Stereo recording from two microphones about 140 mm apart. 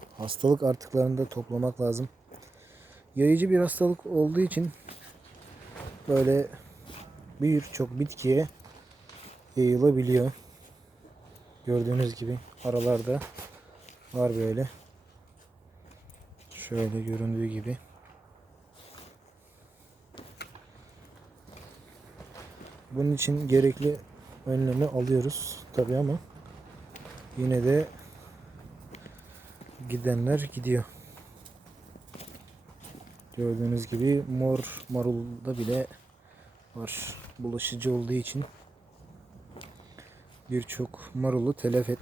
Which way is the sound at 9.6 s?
25° right (ahead or behind).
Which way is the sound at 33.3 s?
20° right (ahead or behind).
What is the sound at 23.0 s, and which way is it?
Speech, 20° right (ahead or behind).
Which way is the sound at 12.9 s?
15° right (ahead or behind).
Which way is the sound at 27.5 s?
20° right (ahead or behind).